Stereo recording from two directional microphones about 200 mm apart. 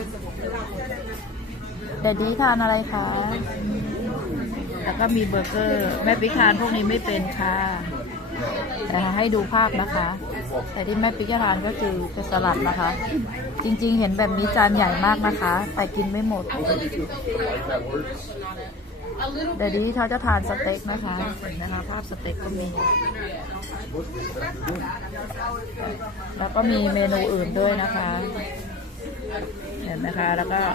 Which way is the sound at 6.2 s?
35° left (ahead or behind).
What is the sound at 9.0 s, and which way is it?
A woman's voice, 25° left (ahead or behind).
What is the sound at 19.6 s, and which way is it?
A woman's voice, 15° left (ahead or behind).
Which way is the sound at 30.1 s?
35° left (ahead or behind).